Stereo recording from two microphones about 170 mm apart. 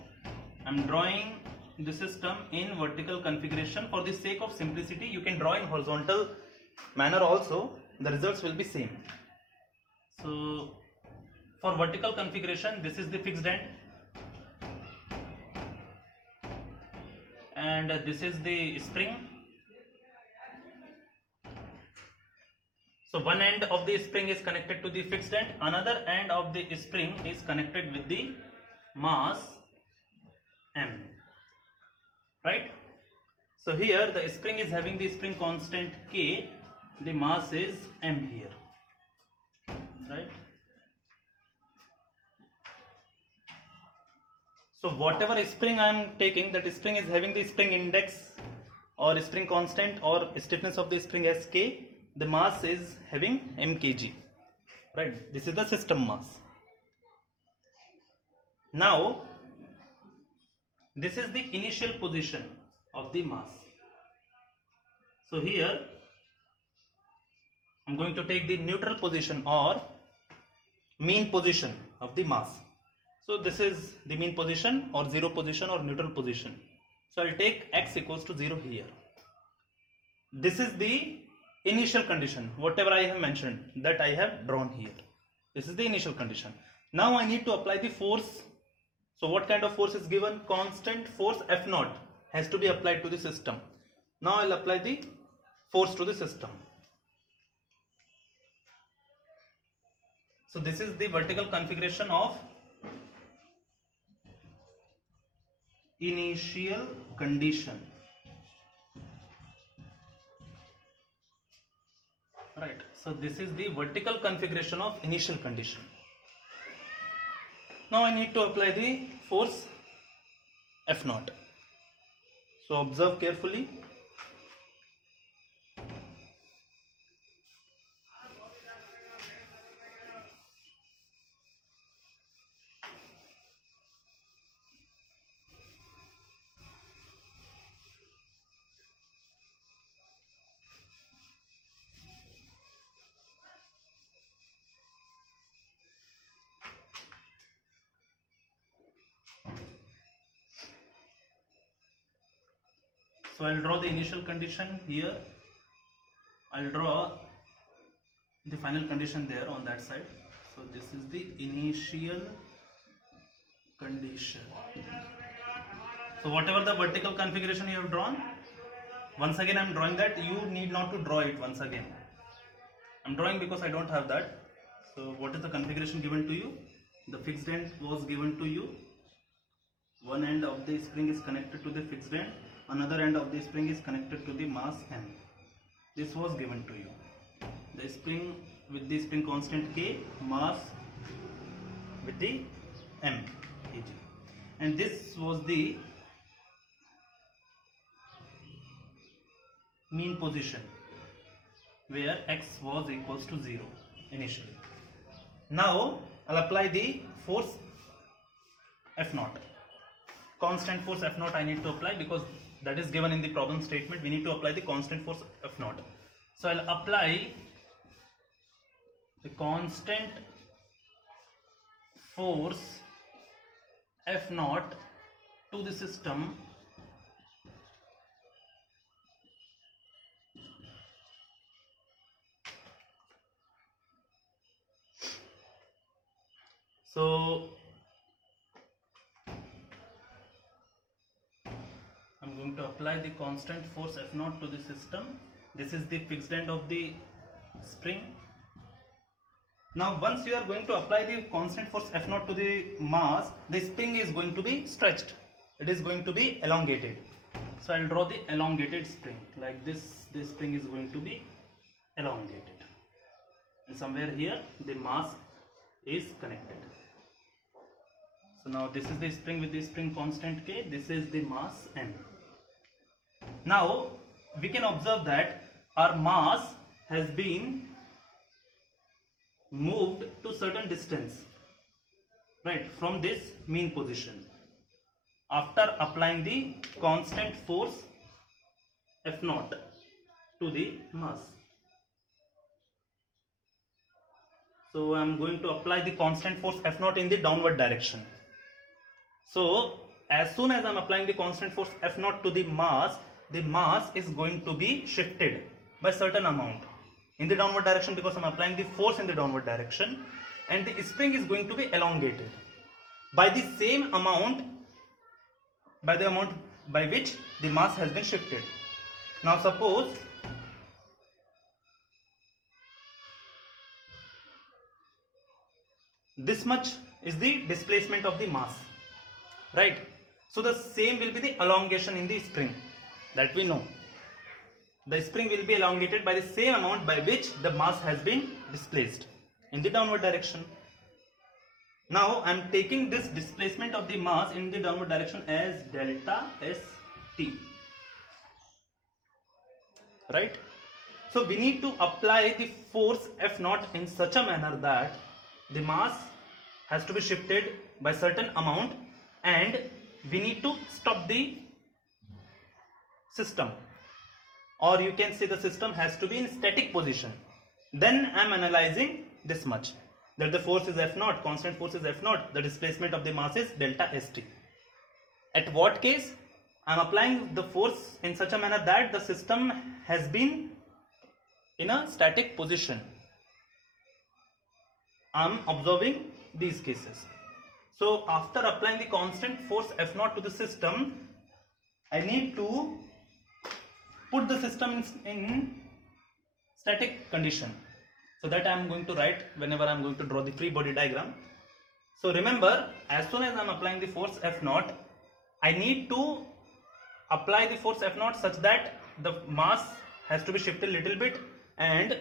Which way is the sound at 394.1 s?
30° right (ahead or behind).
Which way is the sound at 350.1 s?
25° right (ahead or behind).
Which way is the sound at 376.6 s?
15° right (ahead or behind).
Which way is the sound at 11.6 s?
Centre (ahead or behind).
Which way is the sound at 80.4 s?
20° right (ahead or behind).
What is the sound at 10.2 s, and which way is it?
Speech, centre (ahead or behind).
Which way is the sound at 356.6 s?
15° right (ahead or behind).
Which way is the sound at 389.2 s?
15° right (ahead or behind).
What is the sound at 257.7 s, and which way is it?
Speech, 5° left (ahead or behind).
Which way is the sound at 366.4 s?
20° right (ahead or behind).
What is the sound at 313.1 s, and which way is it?
A man's voice, 20° right (ahead or behind).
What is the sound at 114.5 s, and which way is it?
Speech, 20° right (ahead or behind).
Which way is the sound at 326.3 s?
25° right (ahead or behind).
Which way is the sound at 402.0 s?
25° right (ahead or behind).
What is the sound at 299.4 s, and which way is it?
A man's voice, 25° right (ahead or behind).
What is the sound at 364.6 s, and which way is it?
A man's voice, 20° right (ahead or behind).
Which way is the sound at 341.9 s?
15° right (ahead or behind).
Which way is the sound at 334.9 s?
15° right (ahead or behind).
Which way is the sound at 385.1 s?
20° right (ahead or behind).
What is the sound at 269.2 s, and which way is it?
Speech, centre (ahead or behind).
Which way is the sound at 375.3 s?
25° right (ahead or behind).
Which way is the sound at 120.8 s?
35° right (ahead or behind).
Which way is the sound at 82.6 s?
35° right (ahead or behind).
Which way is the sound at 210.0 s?
10° right (ahead or behind).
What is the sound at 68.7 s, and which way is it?
Speech, 20° right (ahead or behind).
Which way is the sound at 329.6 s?
25° right (ahead or behind).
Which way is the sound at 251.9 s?
15° right (ahead or behind).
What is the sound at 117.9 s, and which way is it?
A man's voice, 35° right (ahead or behind).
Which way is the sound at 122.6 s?
35° right (ahead or behind).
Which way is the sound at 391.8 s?
15° right (ahead or behind).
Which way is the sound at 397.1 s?
30° right (ahead or behind).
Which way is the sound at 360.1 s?
10° right (ahead or behind).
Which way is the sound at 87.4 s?
35° right (ahead or behind).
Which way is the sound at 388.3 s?
15° right (ahead or behind).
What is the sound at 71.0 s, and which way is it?
Speech, 30° right (ahead or behind).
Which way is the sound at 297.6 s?
30° right (ahead or behind).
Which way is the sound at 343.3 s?
Centre (ahead or behind).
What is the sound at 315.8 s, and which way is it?
A man's voice, 15° right (ahead or behind).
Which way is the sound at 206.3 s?
15° right (ahead or behind).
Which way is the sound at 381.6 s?
30° right (ahead or behind).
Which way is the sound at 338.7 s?
30° right (ahead or behind).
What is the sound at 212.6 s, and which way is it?
A man's voice, 10° right (ahead or behind).